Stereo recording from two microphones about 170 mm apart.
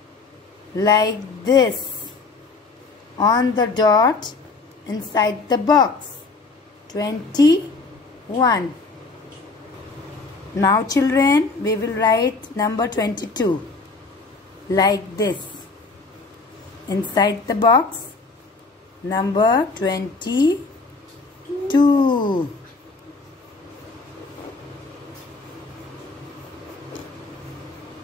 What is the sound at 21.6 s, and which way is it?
Speech, 25° left (ahead or behind).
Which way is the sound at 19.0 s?
25° left (ahead or behind).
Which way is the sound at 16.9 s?
25° left (ahead or behind).